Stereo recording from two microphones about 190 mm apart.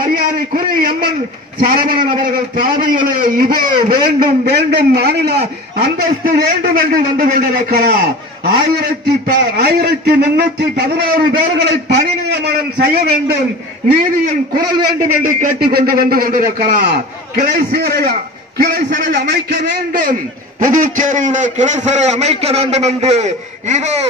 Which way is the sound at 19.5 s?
45° right (ahead or behind).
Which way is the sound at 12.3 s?
60° right (ahead or behind).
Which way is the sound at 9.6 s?
55° right (ahead or behind).